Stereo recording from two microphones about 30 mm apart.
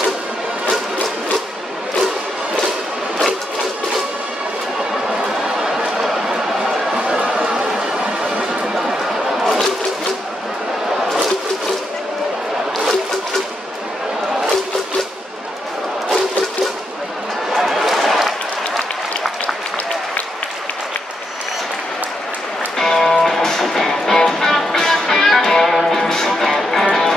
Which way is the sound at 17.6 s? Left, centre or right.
Centre.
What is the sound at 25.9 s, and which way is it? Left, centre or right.
Music, left.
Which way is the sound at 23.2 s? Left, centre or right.
Centre.